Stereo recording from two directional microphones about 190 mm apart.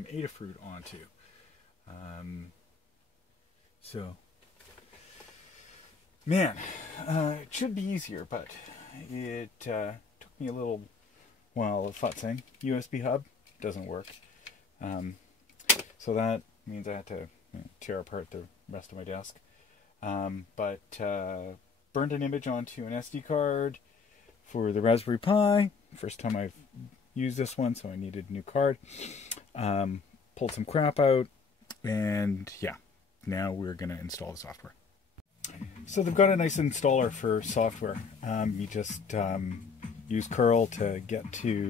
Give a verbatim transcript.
Adafruit onto. Um, so, man, uh, it should be easier, but it uh, took me a little while of futzing. U S B hub doesn't work. Um, so that means I had to you know, tear apart the rest of my desk. Um, but uh, burned an image onto an S D card for the Raspberry Pi. First time I've used this one, so I needed a new card. Um, pulled some crap out, and yeah, now we're going to install the software. So they've got a nice installer for software. Um, you just um, use curl to get to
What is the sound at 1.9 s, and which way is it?
Speech, 35° left (ahead or behind).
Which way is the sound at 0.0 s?
35° left (ahead or behind).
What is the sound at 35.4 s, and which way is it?
Speech, 40° left (ahead or behind).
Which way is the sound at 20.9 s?
40° left (ahead or behind).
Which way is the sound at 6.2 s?
35° left (ahead or behind).